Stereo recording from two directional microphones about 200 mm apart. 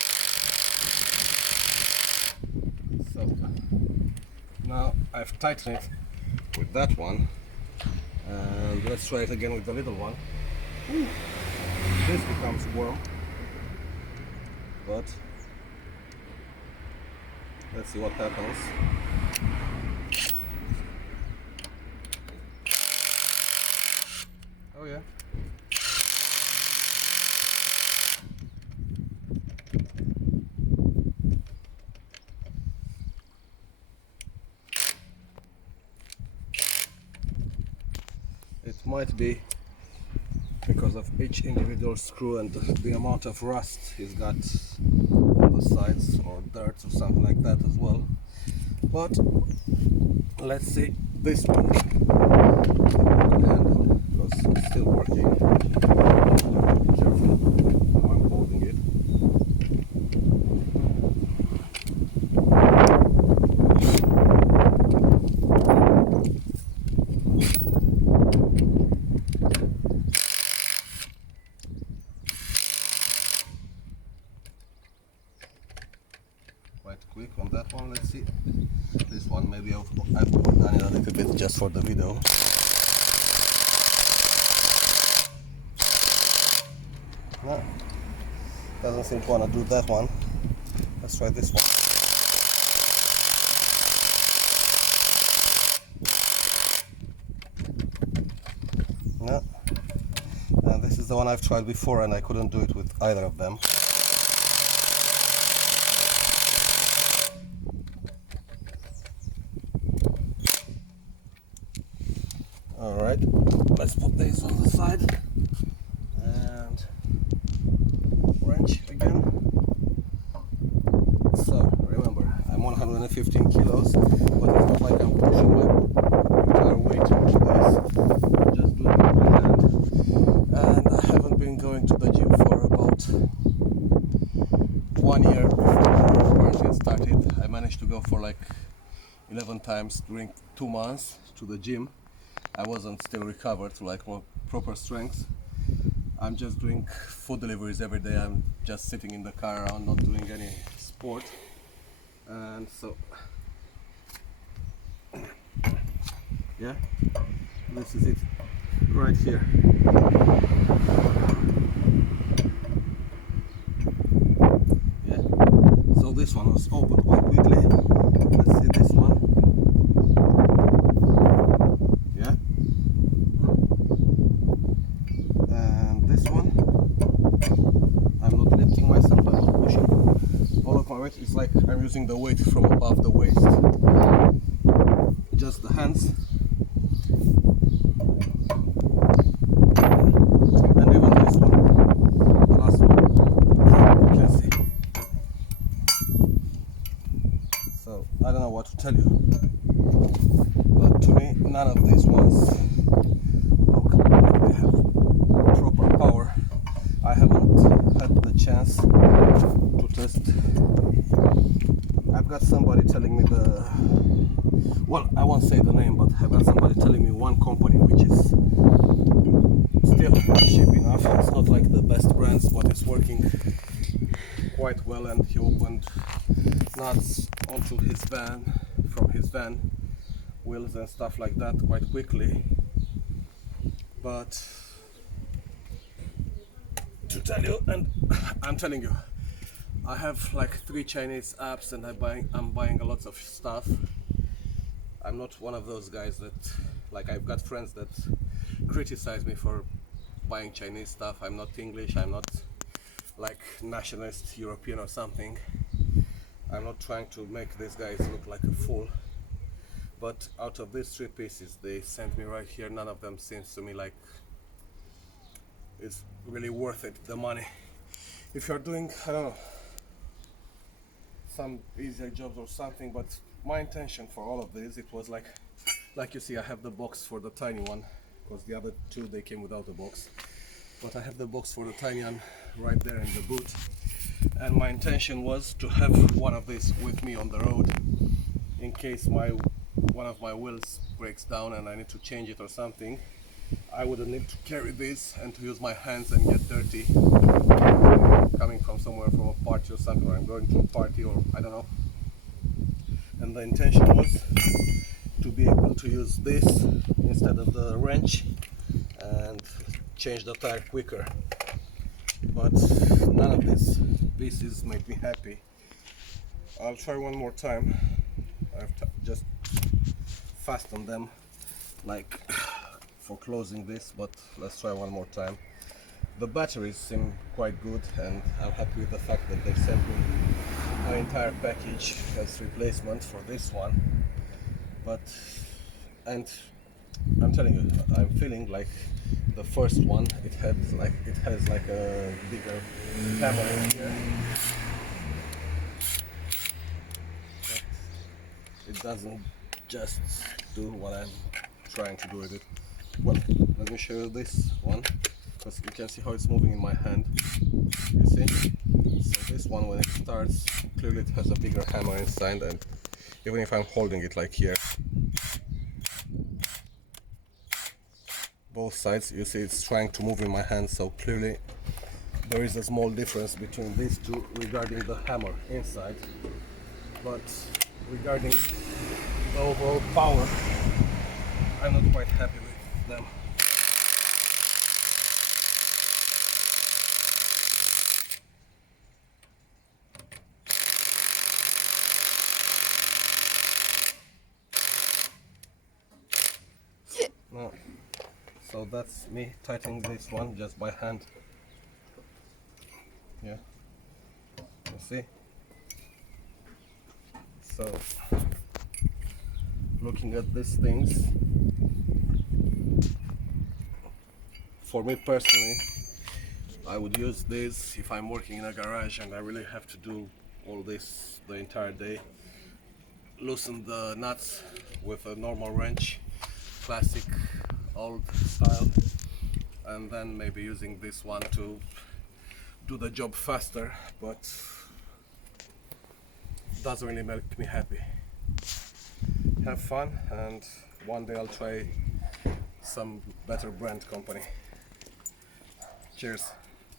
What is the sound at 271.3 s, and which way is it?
A man's voice, 5° right (ahead or behind).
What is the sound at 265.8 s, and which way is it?
A man's voice, centre (ahead or behind).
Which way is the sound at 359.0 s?
Centre (ahead or behind).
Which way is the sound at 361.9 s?
45° right (ahead or behind).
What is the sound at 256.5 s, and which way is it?
Speech, 5° right (ahead or behind).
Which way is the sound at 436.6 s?
5° right (ahead or behind).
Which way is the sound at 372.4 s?
40° right (ahead or behind).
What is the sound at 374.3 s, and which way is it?
Speech, 10° right (ahead or behind).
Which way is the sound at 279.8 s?
Centre (ahead or behind).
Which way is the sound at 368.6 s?
55° right (ahead or behind).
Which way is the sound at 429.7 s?
Centre (ahead or behind).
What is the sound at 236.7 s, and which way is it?
Speech, 10° right (ahead or behind).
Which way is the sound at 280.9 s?
60° right (ahead or behind).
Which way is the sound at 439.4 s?
Centre (ahead or behind).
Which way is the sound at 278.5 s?
45° right (ahead or behind).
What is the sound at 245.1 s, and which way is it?
Speech, centre (ahead or behind).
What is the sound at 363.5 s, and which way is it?
Speech, 80° right.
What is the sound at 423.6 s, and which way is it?
Speech, 10° right (ahead or behind).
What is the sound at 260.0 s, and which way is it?
A man's voice, 5° right (ahead or behind).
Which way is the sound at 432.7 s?
5° left (ahead or behind).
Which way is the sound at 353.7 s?
5° right (ahead or behind).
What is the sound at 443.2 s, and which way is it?
Speech, 10° right (ahead or behind).